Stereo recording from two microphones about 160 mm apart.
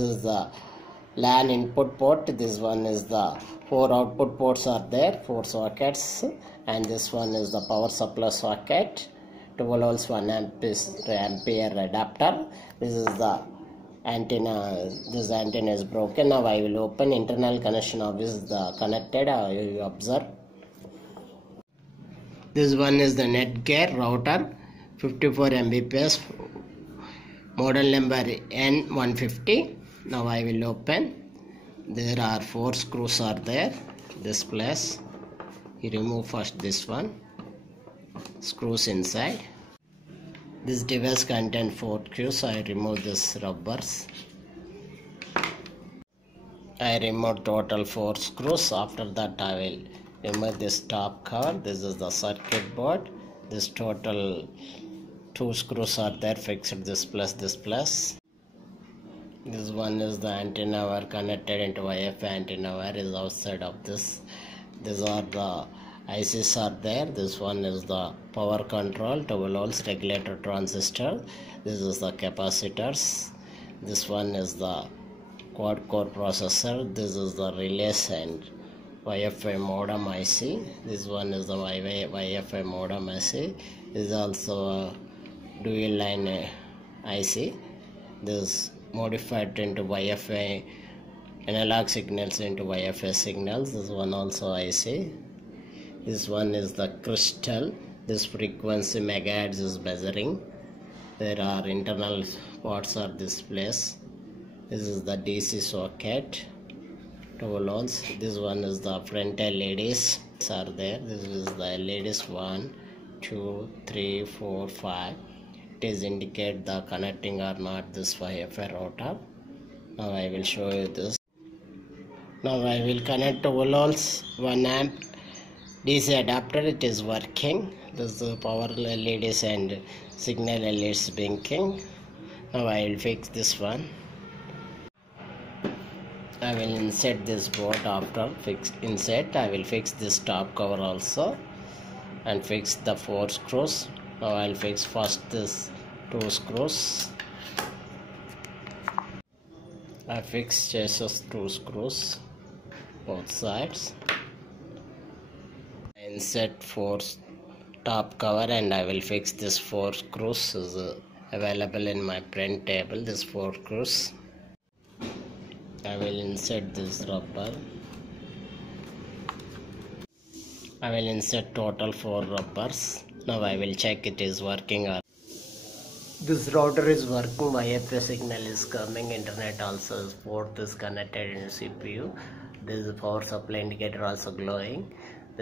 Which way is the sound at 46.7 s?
Centre (ahead or behind).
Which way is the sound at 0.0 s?
30° left (ahead or behind).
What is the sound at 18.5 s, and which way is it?
Speech, 10° left (ahead or behind).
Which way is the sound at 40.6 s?
5° right (ahead or behind).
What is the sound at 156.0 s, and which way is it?
Speech, centre (ahead or behind).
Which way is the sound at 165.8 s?
Centre (ahead or behind).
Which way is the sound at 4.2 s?
10° left (ahead or behind).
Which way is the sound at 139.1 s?
5° right (ahead or behind).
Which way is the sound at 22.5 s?
Centre (ahead or behind).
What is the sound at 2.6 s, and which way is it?
A man's voice, 5° left (ahead or behind).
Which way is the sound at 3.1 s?
30° left (ahead or behind).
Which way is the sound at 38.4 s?
Centre (ahead or behind).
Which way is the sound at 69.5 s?
Centre (ahead or behind).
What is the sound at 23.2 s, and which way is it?
Speech, centre (ahead or behind).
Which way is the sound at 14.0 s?
5° left (ahead or behind).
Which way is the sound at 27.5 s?
Centre (ahead or behind).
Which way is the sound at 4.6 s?
30° left (ahead or behind).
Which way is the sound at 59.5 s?
5° right (ahead or behind).